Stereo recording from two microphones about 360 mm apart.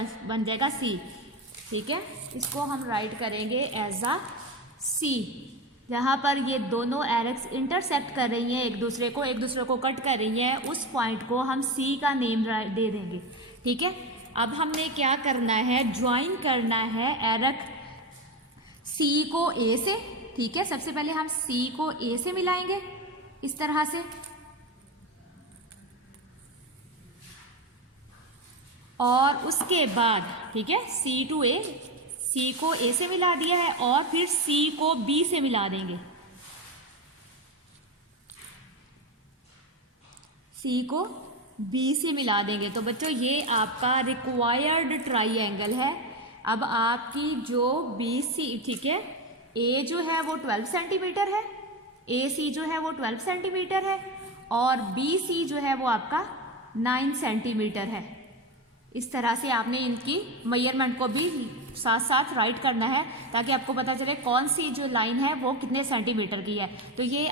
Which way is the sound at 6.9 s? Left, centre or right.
Centre.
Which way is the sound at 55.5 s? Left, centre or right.
Centre.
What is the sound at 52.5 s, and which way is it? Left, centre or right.
A woman's voice, centre.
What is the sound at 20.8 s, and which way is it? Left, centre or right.
A woman's voice, centre.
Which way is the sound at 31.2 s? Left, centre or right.
Centre.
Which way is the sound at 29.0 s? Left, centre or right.
Centre.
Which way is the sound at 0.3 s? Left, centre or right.
Centre.